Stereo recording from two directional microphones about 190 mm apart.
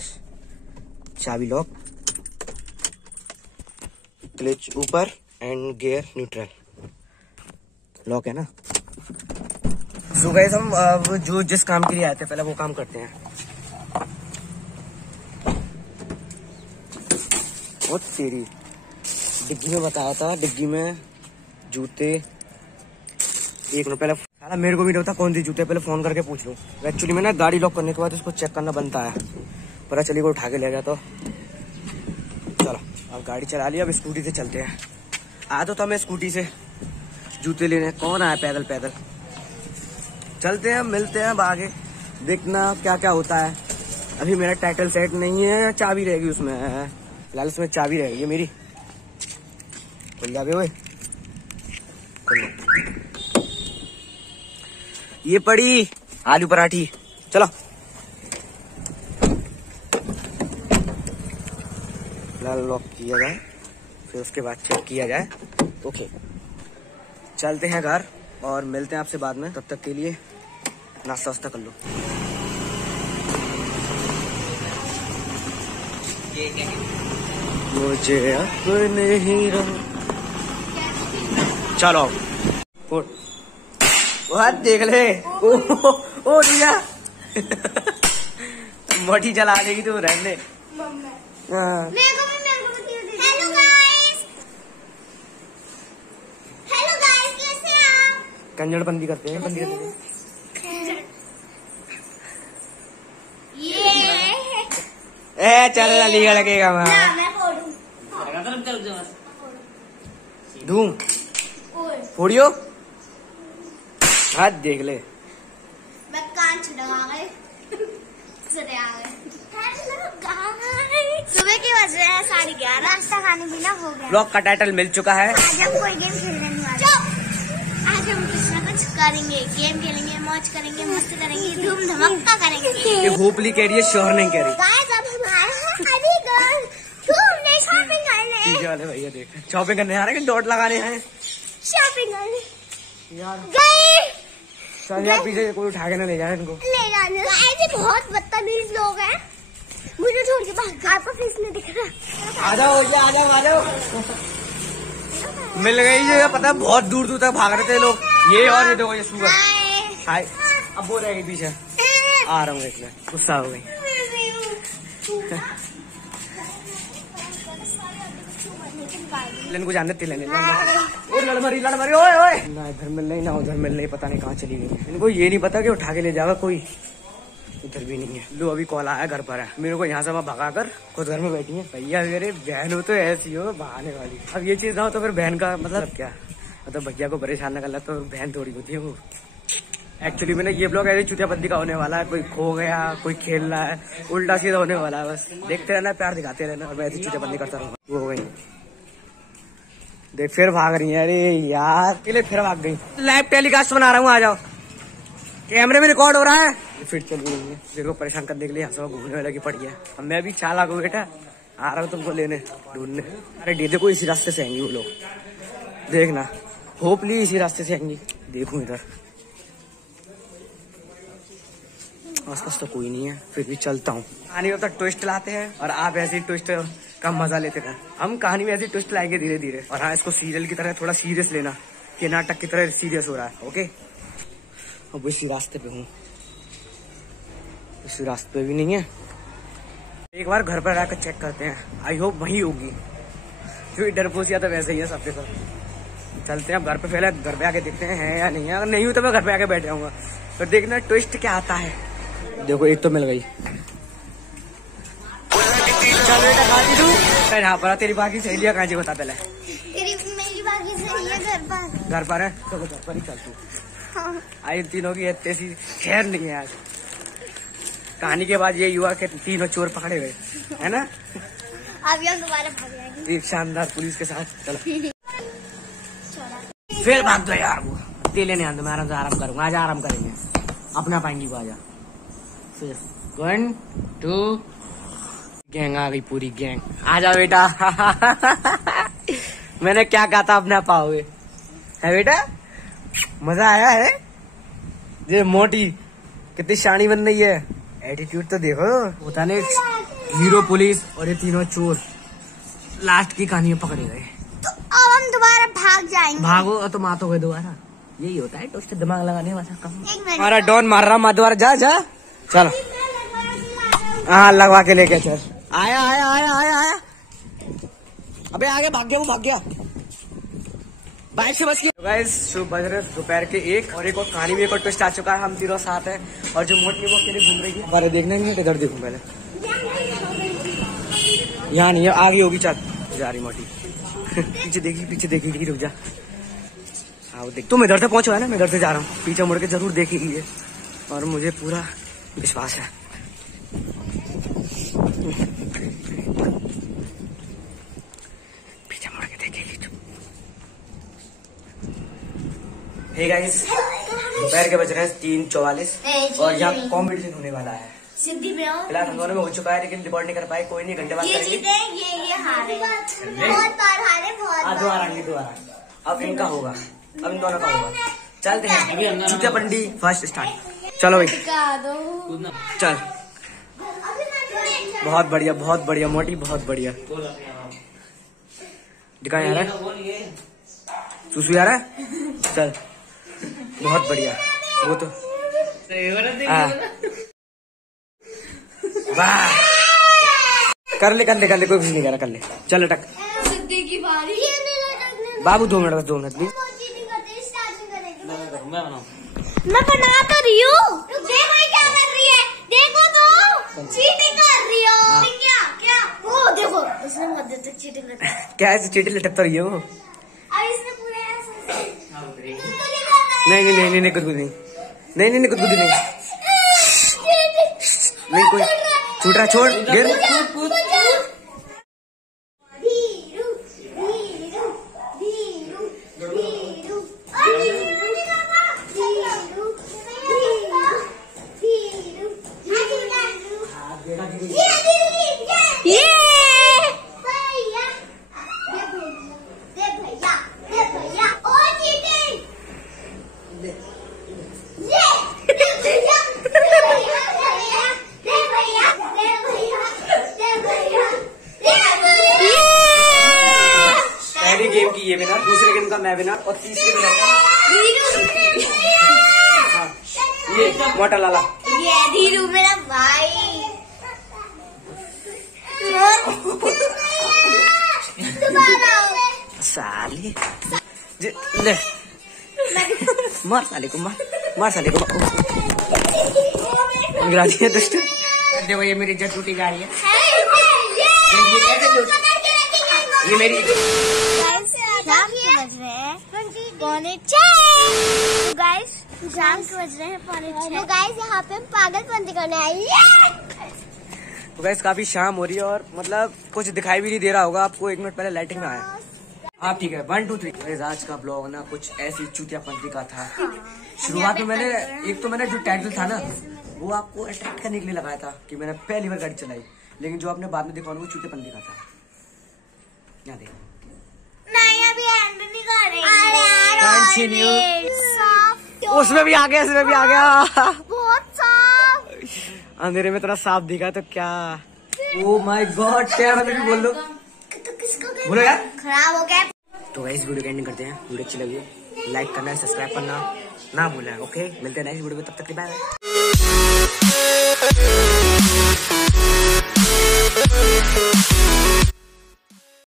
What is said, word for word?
चाबी lock, clutch ऊपर and gear neutral, lock है ना। सो गाइस हम अब जो जिस काम के लिए आते हैं पहले वो काम करते हैं। बहुत तेरी डिग्गी में बताया था, डिग्गी में जूते एक मिनट पहले साला मेरे को भी नहीं पता कौन सी जूते, पहले फोन करके पूछ लूँ। एक्चुअली में ना गाड़ी लॉक करने के बाद इसको चेक करना बनता है, पता चली को उठा के ले गया। तो चलो अब गाड़ी चला लिया, अब स्कूटी से चलते हैं। आ तो था मैं स्कूटी से जूते लेने, कौन आया पैदल पैदल। चलते हैं, मिलते हैं अब आगे, देखना क्या क्या होता है। अभी मेरा टाइटल सेट नहीं है, चाबी रहेगी उसमें, फिलहाल उसमें चाबी रहेगी मेरी। खुल जा बे ओए, ये पड़ी आलू पराठी। चलो फिलहाल लॉक किया जाए, फिर उसके बाद चेक किया जाए। ओके चलते हैं घर और मिलते हैं आपसे बाद में। तब तक के लिए नाश्ता वास्ता कर लो। मुझे अपने ही रंग, चलो वो हाथ देख ले। ओ ओ रिया मोटी चला देगी तो रहने। हेलो गाइस, हेलो गाइस कैसे हैं आप? कंजड़ बंदी करते हैं, बंदी करते हैं। ये ए चल लीगा लगेगा वहाँ। मैं फोड़ूं, धूम फोड़ियो, हाथ देख ले। मैं कान छुड़ा गए, सुबह के बज रहे हैं साढ़े ग्यारह, नाश्ता खाने पीना हो गया। ब्लॉग का टाइटल मिल चुका है। आज हम कोई गेम खेलने नहीं वाले, आज हम कुछ ना कुछ करेंगे, गेम खेलेंगे, मौज करेंगे, मस्ती करेंगे, धूम धमक्का करेंगे। होपली कह रही है, श्योर नहीं कह रही। गाइस अब हम आए हैं अलीगढ़ घूमने, शॉपिंग करने। पीछे वाले भैया देख शॉपिंग करने आ रहे हैं, डॉट लगाने हैं, शॉपिंग करने यार। यार पीछे कोई उठा के ना ले जाए इनको, ले जाने। ऐसे बहुत बदतमीज लोग हैं, मुझे छोड़ के भाग। आपको फेस नहीं दिख रहा। आ जाओ आ जाओ आ जाओ, मिल गई ये। पता है बहुत दूर दूर तक भाग रहे थे लोग, ये और ये देखो ये सुगर। हाय अब वो रह गई पीछे, आ रहा हूँ देखने, गुस्सा हो गई। को जानते तिले लड़मरी लड़मरी ओए ओए ना इधर मिल रही ना उधर मिल रही, पता नहीं कहाँ चली गई। इनको ये नहीं पता कि उठा के ले जाएगा कोई, इधर भी नहीं है। लो अभी कॉल आया, घर पर है। मेरे को यहाँ से वहाँ भगा कर खुद घर में बैठी है। भैया मेरे बहन हो तो ऐसी हो बहाने वाली। अब ये चीज ना हो तो फिर बहन का मतलब क्या, मतलब भैया को परेशान न करना तो बहन थोड़ी होती है वो। एक्चुअली मैंने ये ब्लॉग ऐसे चुतियापंती का होने वाला है, कोई खो गया, कोई खेल रहा है, उल्टा सीधा होने वाला है। बस देखते रहना, प्यार दिखाते रहना, और मैं ऐसी चुतियापंती करता रहूँगा। वो हो गई देख, फिर भाग रही है। अरे यार के लिए फिर भाग गई। लाइव टेलीकास्ट बना रहा हूँ, आ जाओ, कैमरे में रिकॉर्ड हो रहा है। फिर चल रही है, मेरे को परेशान करने के लिए यहाँ से घूमने वाले की पड़ी है। अब मैं भी चालाक हूँ बेटा, आ रहा हूँ तुमको लेने ढूंढने। अरे डी देखो इसी रास्ते से आएंगी वो लोग, देखना होपली इसी रास्ते से आएंगी। देखूं इधर आसपास तो कोई नहीं है, फिर भी चलता हूँ। कहानी में तक ट्विस्ट लाते हैं और आप ऐसे ही ट्विस्ट का मजा लेते हैं। हम कहानी में ऐसे ट्विस्ट लाएंगे धीरे धीरे। और हाँ, इसको सीरियल की तरह थोड़ा सीरियस लेना, कि नाटक की तरह सीरियस हो रहा है। ओके अब इसी रास्ते पे हूँ, इसी रास्ते पे भी नहीं है। एक बार घर पर आकर चेक करते हैं, आई होप वहीं होगी। जो डरपोसिया तो वैसे ही है सबके साथ। चलते हैं अब घर पे, पहले घर पे आके देखते हैं है या नहीं है। अगर नहीं हो तो मैं घर पे आके बैठ जाऊंगा, फिर देखना ट्विस्ट क्या आता है। देखो एक तो मिल गई, चल बेटा खाती तू। यहाँ पर तेरी बाकी सहेलियां कहाँ जी बता पहले। तेरी मेरी बाकी सहेलियां घर पर घर पर है तो घर पर ही चल तू। हाँ। आई तीनों की ऐसी खैर नहीं है आज। कहानी के बाद ये हुआ कि तीनों चोर पकड़े गए है ना। अब हम दोबारा भाग जाएंगे एक शानदार पुलिस के साथ। चलो फिर भाग दो यार, वो तेले नहीं आंदो, मैं आराम से आराम करूंगा। आज आराम करेंगे, अपना पाएंगी वो। आजा वन टू गैंग आ गई, पूरी गैंग। आ जाओ बेटा। मैंने क्या कहा था, अपना पाओगे है बेटा? मजा आया है? ये मोटी कितनी शानी बन रही है, एटीट्यूड तो देखो। होता नहीं, हीरो पुलिस और ये तीनों चोर लास्ट की कहानी में पकड़े गए। तो अब हम दोबारा भाग जाएंगे। भागो और तुम आते हो दोबारा, यही होता है टोस्ट दिमाग लगाने वाला काम। हमारा डॉन मार रहा माँ दोबारा, जा जा चलो। हाँ लगवा के लेके चल। आया आया आया आया आया। अबे आगे भाग गया, वो भाग गया बाइक से बच गया। गाइस सुबह बज रहे दोपहर के एक, और एक और कहानी में एक और ट्विस्ट आ चुका है। हम तीनों साथ हैं और जो मोटी वो अकेले घूम रही है। हमारे देखने के इधर देखूं पहले, यहाँ नहीं है, आगे होगी। चल जा रही मोटी। पीछे देखी पीछे देखेगी, रुक जा। हाँ वो देख, तुम इधर से पहुंचो है ना, मैं इधर से जा रहा हूँ। पीछे मुड़ के जरूर देखेगी ये, और मुझे पूरा विश्वास है। पीछे मुड़ के देखेगी। हे गाइस, दोपहर के बज रहे हैं तीन चौवालीस और यहाँ कॉम्पिटिशन होने वाला है। फिलहाल हम दोनों में हो चुका है, लेकिन रिकॉर्ड नहीं कर पाए। कोई नहीं, घंटे बाद करेंगे। ये ये हारे दोबारा। अब इनका होगा, अब इन दोनों का होगा। चलते हैं चुटिया पंडी, फर्स्ट स्टार्ट। चलो भाई चल। बहुत बढ़िया बहुत बढ़िया मोटी, बहुत बढ़िया। दिखा यार, सुसु यार, चल बहुत बढ़िया। वो तो वाह, कर ले कर ले कर ले, कोई कुछ नहीं करा, कर ले। चल अटक की बारी। बाबू दो मिनट बस, दो मिनट प्लीज। मैं बना तो रही हूँ, देखो क्या कर रही है, देखो तो चीटिंग कर रही हो। क्या क्या वो देखो, इसने मध्य तक चीटिंग कर रही है। क्या ऐसे चीटिंग लटकता रही है वो? अब इसने पूरा नहीं नहीं नहीं नहीं कुछ कुछ नहीं नहीं नहीं कुछ कुछ नहीं नहीं कोई छूट रहा, छोड़ गिर। गेम की ये विनर, दूसरे गेम का मैं विनर, और तीसरे विनर हाँ, ये मोटा लाला, ये धीरू मेरा भाई। साली ले मार, साले को मार, मार साले को गिरा दिया दुष्ट। देखो ये मेरी इज्जत टूटी जा रही है। ये मेरी शाम के बज रहे हैं पौने छह। गाइस शाम के बज रहे हैं पौने छह। गाइस यहाँ पे पागलपंती करने आई है। तो गाइस काफी शाम हो रही है और मतलब कुछ दिखाई भी नहीं दे रहा होगा आपको। एक मिनट पहले लाइटिंग में आया। हाँ ठीक है, वन टू थ्री। गाइस आज का ब्लॉग ना कुछ ऐसी चूतियापंती का था। शुरुआत में मैंने एक तो मैंने जो टाइटल था ना वो आपको अट्रैक्ट करने के लिए लगाया था कि मैंने पहली बार गाड़ी चलाई, लेकिन जो आपने बाद में देखा वो चूतियापंती का था। यहाँ देखो अभी एंड नहीं कर रही। उसमें भी आ गया, इसमें भी आ गया। बहुत साफ, अंधेरे में थोड़ा साफ दिखा तो क्या। ओ माय गॉड, क्या मैं भी बोल लो, बोलो यार, खराब हो गया। तो इस वीडियो का एंडिंग करते हैं। वीडियो अच्छी लगी लाइक करना, सब्सक्राइब करना ना भूलें। ओके, मिलते हैं नेक्स्ट वीडियो में, तब तक के बाय।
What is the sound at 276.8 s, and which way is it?
A man's voice, centre (ahead or behind).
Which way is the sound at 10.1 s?
15° right (ahead or behind).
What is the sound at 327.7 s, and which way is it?
A man's voice, 30° right (ahead or behind).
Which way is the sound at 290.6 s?
20° right (ahead or behind).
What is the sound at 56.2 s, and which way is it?
A man's voice, 5° left (ahead or behind).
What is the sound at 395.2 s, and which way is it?
Speech, 10° right (ahead or behind).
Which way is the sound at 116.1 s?
35° right (ahead or behind).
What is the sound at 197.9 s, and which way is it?
A man's voice, 5° right (ahead or behind).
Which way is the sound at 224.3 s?
5° right (ahead or behind).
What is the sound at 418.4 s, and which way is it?
Children playing, centre (ahead or behind).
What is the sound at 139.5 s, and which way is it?
Speech, centre (ahead or behind).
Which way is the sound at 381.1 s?
10° right (ahead or behind).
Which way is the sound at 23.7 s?
15° right (ahead or behind).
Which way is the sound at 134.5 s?
20° right (ahead or behind).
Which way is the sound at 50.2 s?
15° right (ahead or behind).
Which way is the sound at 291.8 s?
10° right (ahead or behind).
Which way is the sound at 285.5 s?
5° right (ahead or behind).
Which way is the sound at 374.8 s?
15° right (ahead or behind).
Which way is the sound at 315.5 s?
Centre (ahead or behind).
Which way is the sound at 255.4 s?
60° left (ahead or behind).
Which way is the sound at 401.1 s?
40° right (ahead or behind).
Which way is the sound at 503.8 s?
Centre (ahead or behind).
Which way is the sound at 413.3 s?
10° right (ahead or behind).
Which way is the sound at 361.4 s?
30° right (ahead or behind).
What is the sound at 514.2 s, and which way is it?
Child singing, 20° right (ahead or behind).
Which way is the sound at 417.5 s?
15° right (ahead or behind).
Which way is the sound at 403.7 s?
45° right (ahead or behind).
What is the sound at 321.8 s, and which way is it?
Speech, centre (ahead or behind).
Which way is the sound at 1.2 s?
15° left (ahead or behind).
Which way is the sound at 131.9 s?
25° right (ahead or behind).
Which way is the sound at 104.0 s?
60° right (ahead or behind).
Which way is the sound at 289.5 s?
5° right (ahead or behind).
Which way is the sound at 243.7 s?
10° right (ahead or behind).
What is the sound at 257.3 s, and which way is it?
Speech, centre (ahead or behind).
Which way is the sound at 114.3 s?
10° right (ahead or behind).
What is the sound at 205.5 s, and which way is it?
Speech, 10° right (ahead or behind).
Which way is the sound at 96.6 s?
75° right (ahead or behind).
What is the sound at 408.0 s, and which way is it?
Speech, 10° right (ahead or behind).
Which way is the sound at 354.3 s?
Centre (ahead or behind).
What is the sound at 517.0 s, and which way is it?
Speech, 20° right (ahead or behind).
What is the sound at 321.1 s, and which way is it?
A man's voice, 25° right (ahead or behind).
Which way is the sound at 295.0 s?
25° right (ahead or behind).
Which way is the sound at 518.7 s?
Centre (ahead or behind).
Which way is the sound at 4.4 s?
Centre (ahead or behind).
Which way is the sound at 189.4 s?
10° right (ahead or behind).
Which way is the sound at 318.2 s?
20° right (ahead or behind).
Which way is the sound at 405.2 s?
75° right (ahead or behind).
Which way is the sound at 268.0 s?
10° right (ahead or behind).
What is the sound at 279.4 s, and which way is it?
Speech, 10° left (ahead or behind).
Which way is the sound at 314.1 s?
10° right (ahead or behind).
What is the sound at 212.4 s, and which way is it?
Speech, 10° right (ahead or behind).